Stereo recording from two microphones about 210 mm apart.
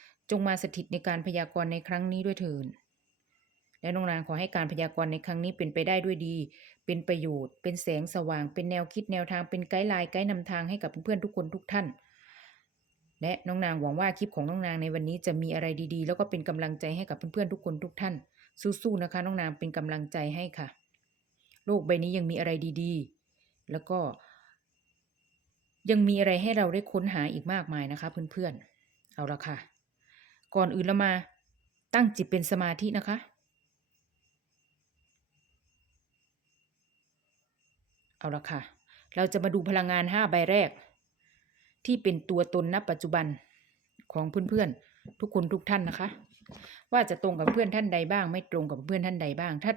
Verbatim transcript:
จงมาสถิตในการพยากรณ์ในครั้งนี้ด้วยเถิดและน้องนางขอให้การพยากรณ์ในครั้งนี้เป็นไปได้ด้วยดีเป็นประโยชน์เป็นแสงสว่างเป็นแนวคิดแนวทางเป็นไกด์ไลน์ไกด์นำทางให้กับเพื่อนๆทุกคนทุกท่านและน้องนางหวังว่าคลิปของน้องนางในวันนี้จะมีอะไรดีๆแล้วก็เป็นกำลังใจให้กับเพื่อนๆทุกคนทุกท่านสู้ๆนะคะน้องนางเป็นกำลังใจให้ค่ะโลกใบนี้ยังมีอะไรดีๆแล้วก็ยังมีอะไรให้เราได้ค้นหาอีกมากมายนะคะเพื่อนๆเอาละค่ะก่อนอื่นเรามาตั้งจิตเป็นสมาธินะคะเอาละค่ะเราจะมาดูพลังงานห้าใบแรกที่เป็นตัวตนณปัจจุบันของเพื่อนๆทุกคนทุกท่านนะคะว่าจะตรงกับเพื่อนท่านใดบ้างไม่ตรงกับเพื่อนท่านใดบ้างถ้า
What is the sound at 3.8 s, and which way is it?
Speech, 35° right (ahead or behind).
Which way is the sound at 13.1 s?
35° right (ahead or behind).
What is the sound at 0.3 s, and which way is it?
Speech, 40° right (ahead or behind).